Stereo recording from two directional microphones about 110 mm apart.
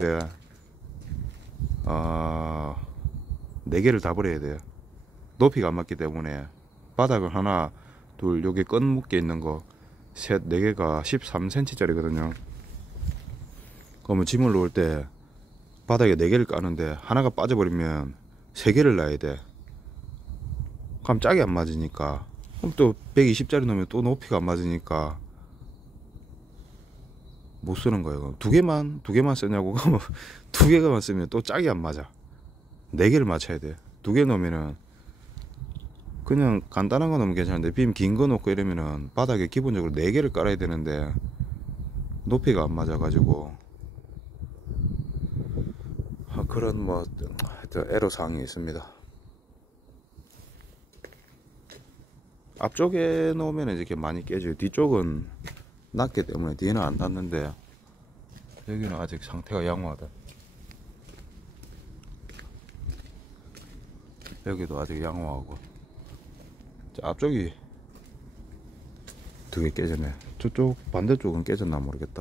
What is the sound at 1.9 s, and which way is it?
Speech, 5° right (ahead or behind).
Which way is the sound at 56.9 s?
20° left (ahead or behind).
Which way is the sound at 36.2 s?
15° right (ahead or behind).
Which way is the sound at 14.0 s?
Centre (ahead or behind).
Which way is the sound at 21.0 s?
10° left (ahead or behind).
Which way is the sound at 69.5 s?
30° left (ahead or behind).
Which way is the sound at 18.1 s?
Centre (ahead or behind).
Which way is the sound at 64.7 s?
25° right (ahead or behind).